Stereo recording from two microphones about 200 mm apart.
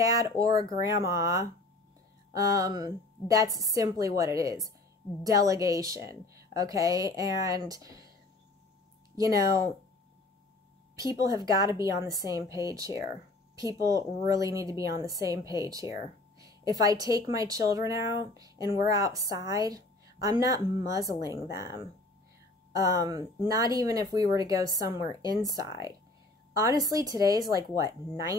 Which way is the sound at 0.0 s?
15° right (ahead or behind).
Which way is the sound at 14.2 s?
15° right (ahead or behind).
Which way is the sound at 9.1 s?
15° right (ahead or behind).